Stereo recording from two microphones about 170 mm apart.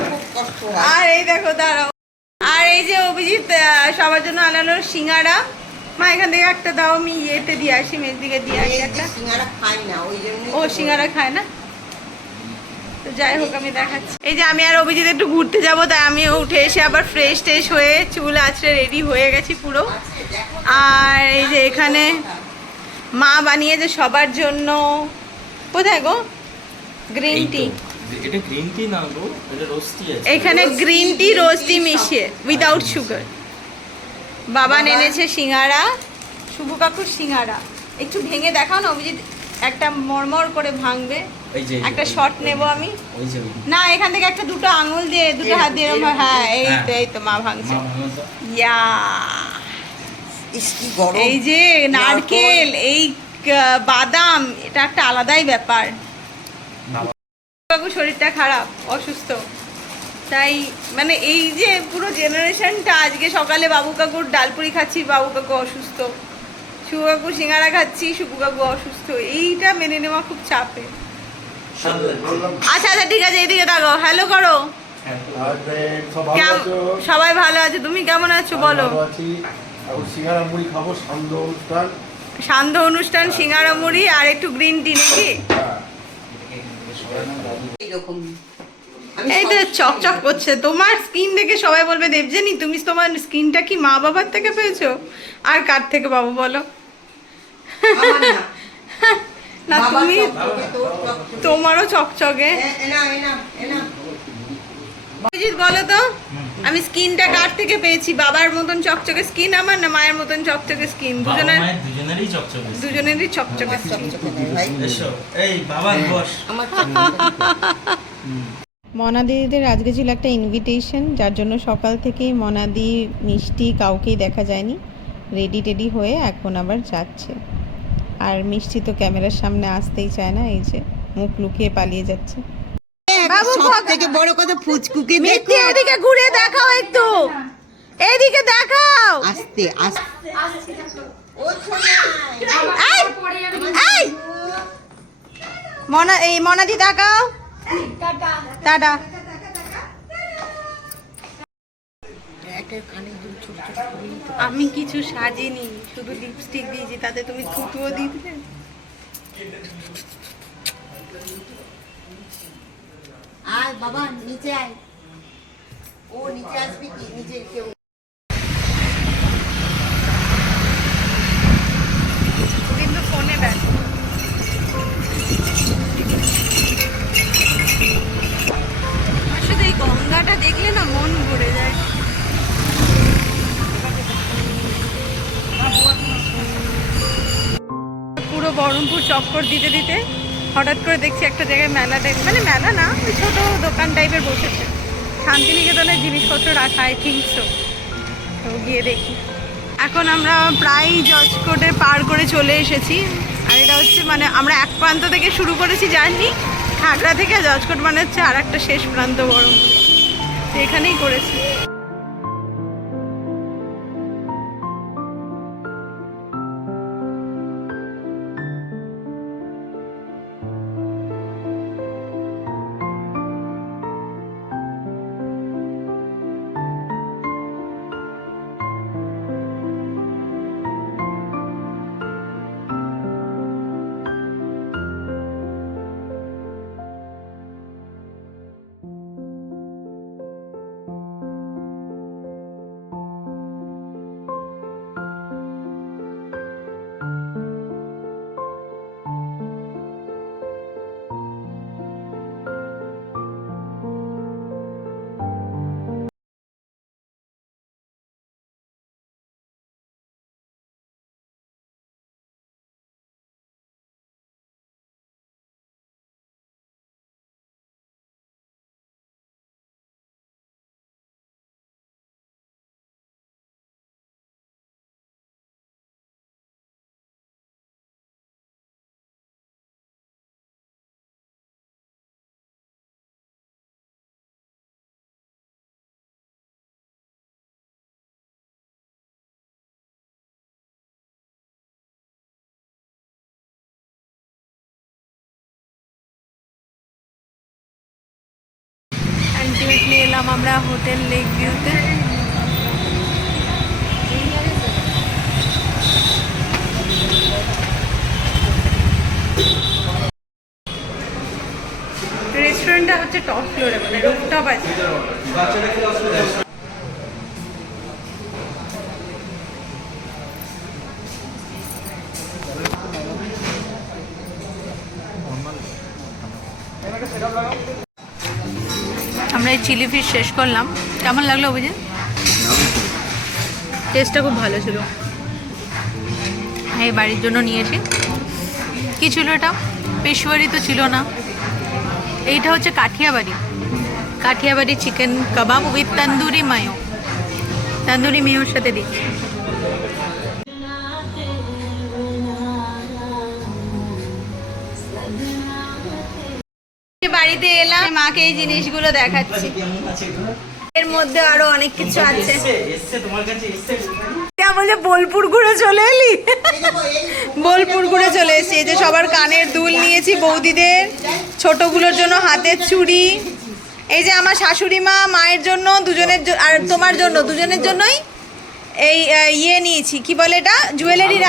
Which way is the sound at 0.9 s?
5° left (ahead or behind).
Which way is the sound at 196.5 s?
5° right (ahead or behind).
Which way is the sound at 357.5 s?
Centre (ahead or behind).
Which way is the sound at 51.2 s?
Centre (ahead or behind).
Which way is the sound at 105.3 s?
Centre (ahead or behind).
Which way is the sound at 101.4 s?
10° left (ahead or behind).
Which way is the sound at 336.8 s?
10° right (ahead or behind).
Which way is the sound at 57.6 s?
5° right (ahead or behind).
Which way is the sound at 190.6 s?
5° right (ahead or behind).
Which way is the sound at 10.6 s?
5° right (ahead or behind).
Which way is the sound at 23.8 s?
5° right (ahead or behind).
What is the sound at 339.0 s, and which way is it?
Speech, centre (ahead or behind).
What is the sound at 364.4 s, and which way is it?
Speech, 15° right (ahead or behind).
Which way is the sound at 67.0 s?
10° right (ahead or behind).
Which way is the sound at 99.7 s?
10° left (ahead or behind).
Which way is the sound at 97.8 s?
Centre (ahead or behind).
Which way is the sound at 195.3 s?
15° right (ahead or behind).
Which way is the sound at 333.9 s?
5° right (ahead or behind).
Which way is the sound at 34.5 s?
Centre (ahead or behind).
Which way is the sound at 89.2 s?
Centre (ahead or behind).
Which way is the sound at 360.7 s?
15° left (ahead or behind).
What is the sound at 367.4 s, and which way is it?
Speech, centre (ahead or behind).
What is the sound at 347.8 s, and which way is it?
Speech, 10° right (ahead or behind).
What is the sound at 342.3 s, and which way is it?
Speech, 5° right (ahead or behind).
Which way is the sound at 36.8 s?
10° left (ahead or behind).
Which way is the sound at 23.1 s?
5° right (ahead or behind).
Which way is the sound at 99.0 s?
5° left (ahead or behind).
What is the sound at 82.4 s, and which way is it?
A woman's voice, 10° right (ahead or behind).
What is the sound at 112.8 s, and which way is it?
A woman's voice, centre (ahead or behind).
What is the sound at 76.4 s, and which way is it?
A woman's voice, 10° right (ahead or behind).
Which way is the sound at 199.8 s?
5° right (ahead or behind).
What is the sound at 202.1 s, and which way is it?
Speech, centre (ahead or behind).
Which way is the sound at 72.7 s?
5° right (ahead or behind).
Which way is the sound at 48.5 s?
Centre (ahead or behind).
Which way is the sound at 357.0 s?
Centre (ahead or behind).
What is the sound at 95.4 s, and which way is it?
A woman's voice, centre (ahead or behind).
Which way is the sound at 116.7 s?
35° right (ahead or behind).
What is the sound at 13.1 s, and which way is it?
A woman's voice, 5° right (ahead or behind).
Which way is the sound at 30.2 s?
5° right (ahead or behind).